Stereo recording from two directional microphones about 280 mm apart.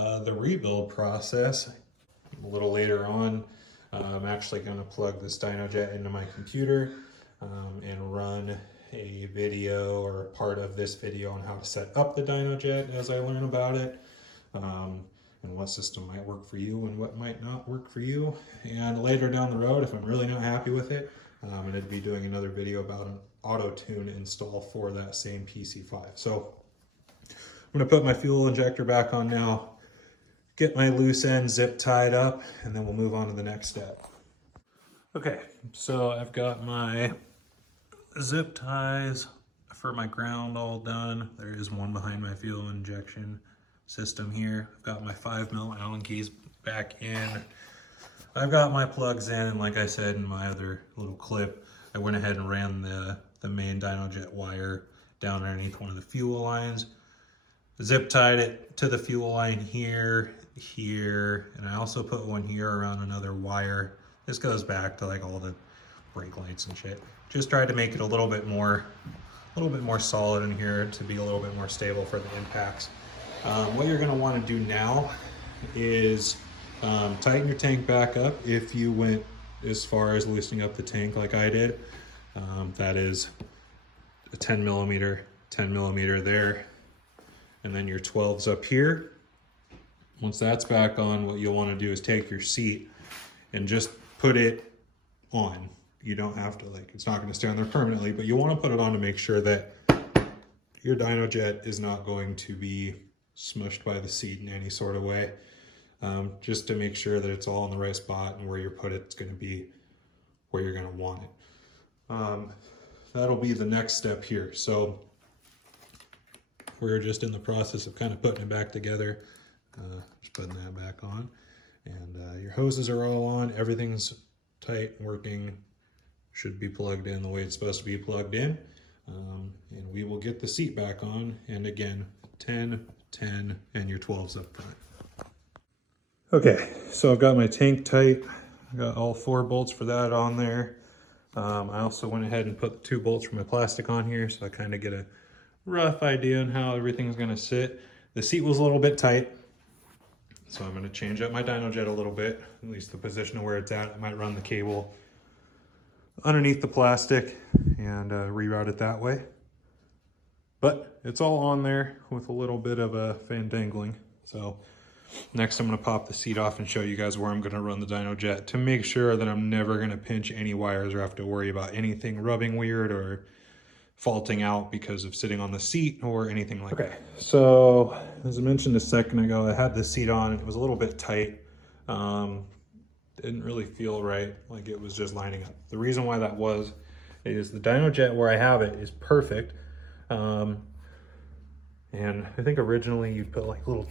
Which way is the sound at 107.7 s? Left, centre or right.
Centre.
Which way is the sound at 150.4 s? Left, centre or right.
Centre.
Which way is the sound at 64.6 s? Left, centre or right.
Centre.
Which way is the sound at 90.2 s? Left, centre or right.
Centre.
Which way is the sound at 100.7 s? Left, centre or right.
Centre.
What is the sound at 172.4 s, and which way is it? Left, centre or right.
Speech, centre.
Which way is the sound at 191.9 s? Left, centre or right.
Centre.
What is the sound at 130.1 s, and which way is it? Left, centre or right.
Speech, centre.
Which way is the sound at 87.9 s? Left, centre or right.
Centre.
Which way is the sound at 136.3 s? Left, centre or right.
Centre.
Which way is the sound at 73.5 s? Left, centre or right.
Centre.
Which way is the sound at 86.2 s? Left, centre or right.
Centre.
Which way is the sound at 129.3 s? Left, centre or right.
Centre.